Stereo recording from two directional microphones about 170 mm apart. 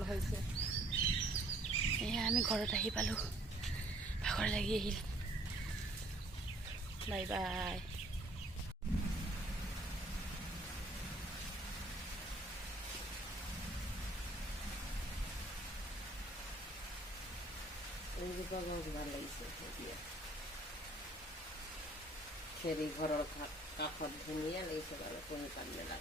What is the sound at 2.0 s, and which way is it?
Speech, centre (ahead or behind).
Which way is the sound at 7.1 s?
5° right (ahead or behind).